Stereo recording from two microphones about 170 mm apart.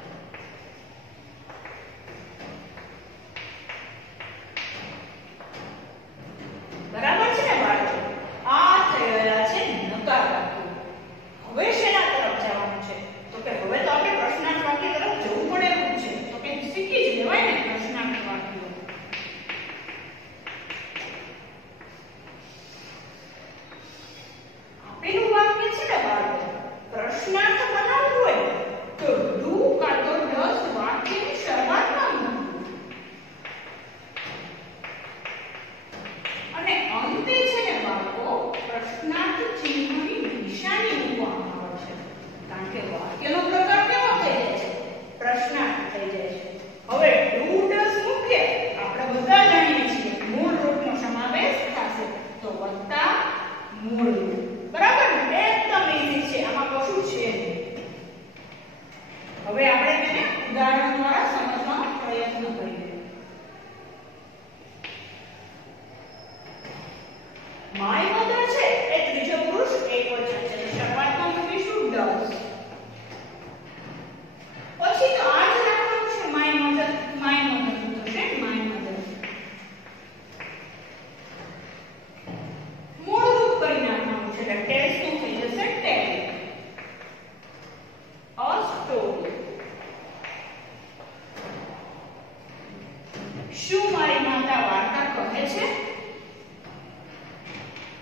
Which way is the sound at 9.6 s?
Centre (ahead or behind).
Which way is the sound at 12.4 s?
20° right (ahead or behind).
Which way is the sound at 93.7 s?
Centre (ahead or behind).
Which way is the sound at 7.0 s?
Centre (ahead or behind).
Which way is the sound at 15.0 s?
Centre (ahead or behind).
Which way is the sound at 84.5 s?
Centre (ahead or behind).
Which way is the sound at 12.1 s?
Centre (ahead or behind).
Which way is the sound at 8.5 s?
15° right (ahead or behind).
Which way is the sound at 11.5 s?
20° right (ahead or behind).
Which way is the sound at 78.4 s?
Centre (ahead or behind).